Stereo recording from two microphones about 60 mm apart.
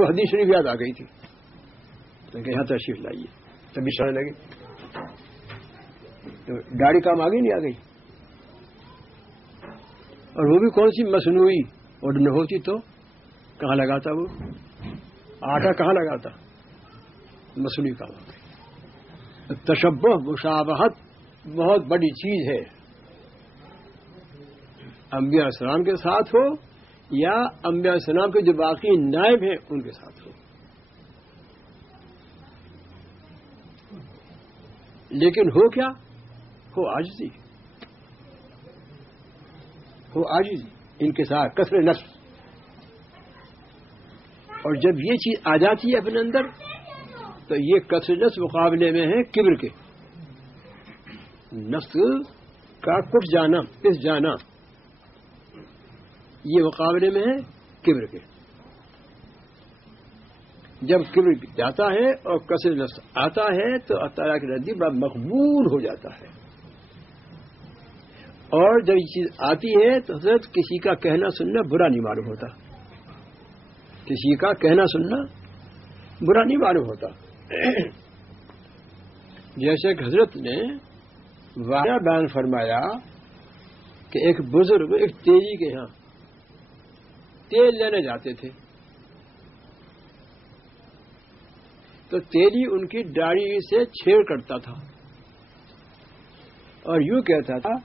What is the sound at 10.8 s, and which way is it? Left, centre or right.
A man's voice, centre.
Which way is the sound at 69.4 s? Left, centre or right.
Right.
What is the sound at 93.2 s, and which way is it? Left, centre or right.
A man's voice, centre.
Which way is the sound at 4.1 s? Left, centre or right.
Right.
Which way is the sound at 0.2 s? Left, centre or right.
Centre.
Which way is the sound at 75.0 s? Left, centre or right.
Right.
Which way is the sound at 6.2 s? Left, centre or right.
Right.